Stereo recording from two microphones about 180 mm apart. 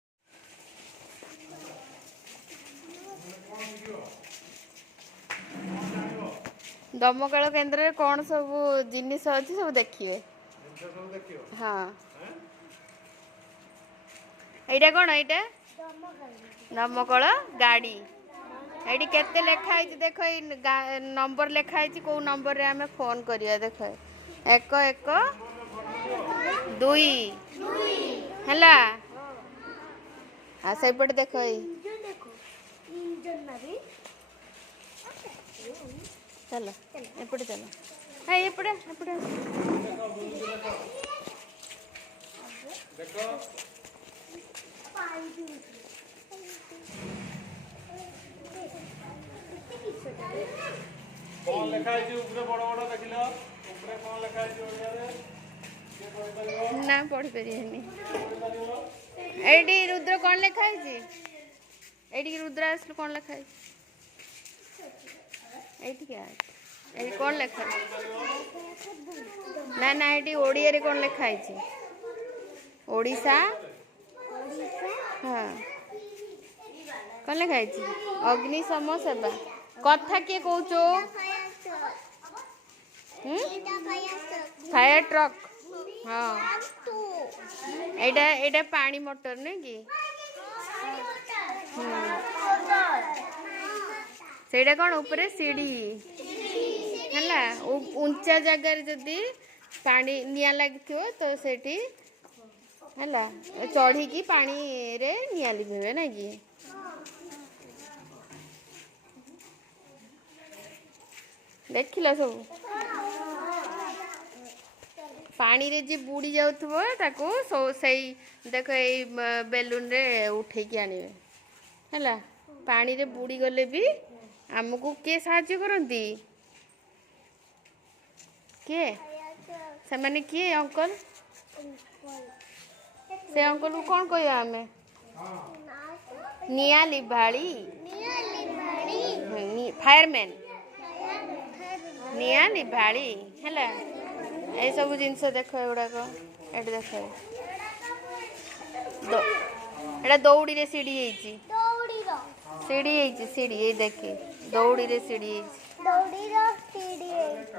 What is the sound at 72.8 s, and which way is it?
A woman's voice, 15° right (ahead or behind).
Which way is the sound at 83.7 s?
35° left (ahead or behind).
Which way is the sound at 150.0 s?
35° right (ahead or behind).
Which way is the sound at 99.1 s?
55° right (ahead or behind).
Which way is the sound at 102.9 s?
40° right (ahead or behind).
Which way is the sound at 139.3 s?
30° right (ahead or behind).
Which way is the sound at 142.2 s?
40° right (ahead or behind).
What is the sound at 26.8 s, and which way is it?
A woman's voice, 10° right (ahead or behind).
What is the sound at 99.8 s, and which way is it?
A woman's voice, 45° right (ahead or behind).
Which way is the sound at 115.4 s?
20° right (ahead or behind).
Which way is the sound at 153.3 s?
20° right (ahead or behind).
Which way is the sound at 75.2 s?
15° right (ahead or behind).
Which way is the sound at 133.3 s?
30° right (ahead or behind).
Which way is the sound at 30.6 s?
20° right (ahead or behind).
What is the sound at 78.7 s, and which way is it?
A woman's voice, 30° right (ahead or behind).